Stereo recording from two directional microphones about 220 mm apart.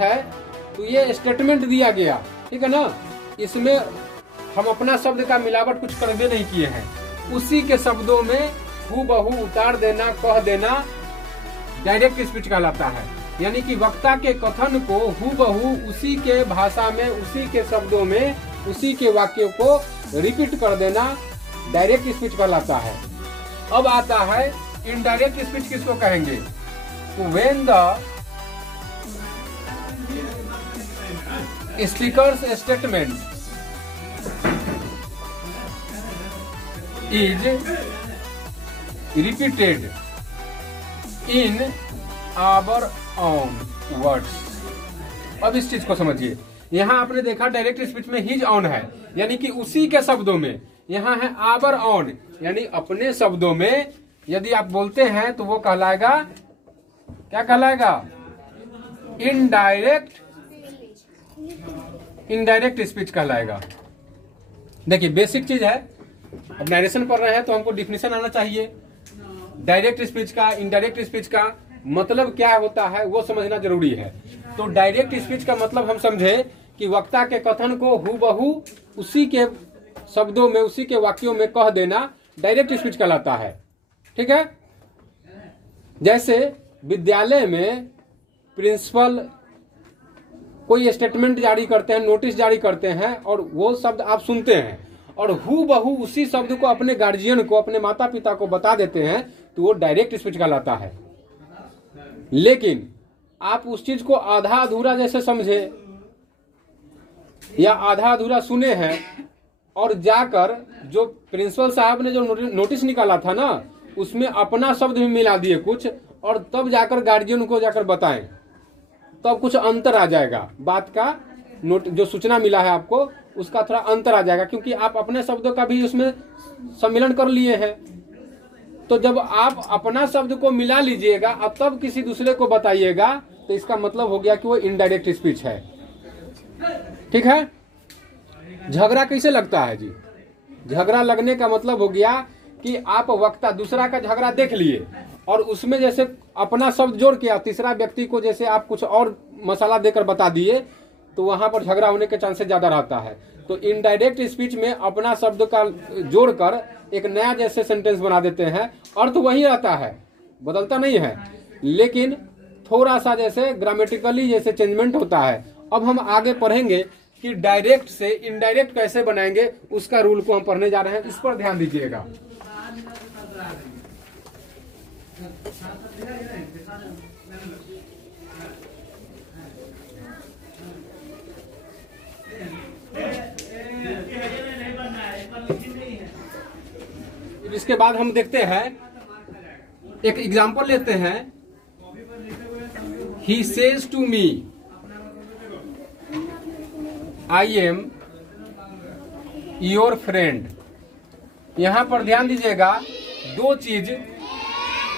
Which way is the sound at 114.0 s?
25° right (ahead or behind).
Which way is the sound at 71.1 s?
40° right (ahead or behind).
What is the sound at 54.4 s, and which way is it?
Speech, 10° right (ahead or behind).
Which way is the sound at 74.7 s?
10° right (ahead or behind).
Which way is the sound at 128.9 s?
25° right (ahead or behind).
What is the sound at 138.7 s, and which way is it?
Speech, 20° right (ahead or behind).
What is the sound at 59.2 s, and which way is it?
A woman's voice, 5° right (ahead or behind).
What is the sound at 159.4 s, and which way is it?
A woman's voice, 25° right (ahead or behind).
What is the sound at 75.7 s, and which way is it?
Speech, 30° right (ahead or behind).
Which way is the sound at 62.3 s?
5° right (ahead or behind).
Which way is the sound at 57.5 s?
5° right (ahead or behind).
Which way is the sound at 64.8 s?
20° right (ahead or behind).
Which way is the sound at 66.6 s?
35° right (ahead or behind).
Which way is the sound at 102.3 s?
25° right (ahead or behind).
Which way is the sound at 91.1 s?
20° right (ahead or behind).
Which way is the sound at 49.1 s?
35° right (ahead or behind).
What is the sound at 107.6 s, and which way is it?
Speech, 25° right (ahead or behind).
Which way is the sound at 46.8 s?
20° right (ahead or behind).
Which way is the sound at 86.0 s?
25° right (ahead or behind).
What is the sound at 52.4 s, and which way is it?
Speech, 40° right (ahead or behind).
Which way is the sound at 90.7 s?
20° right (ahead or behind).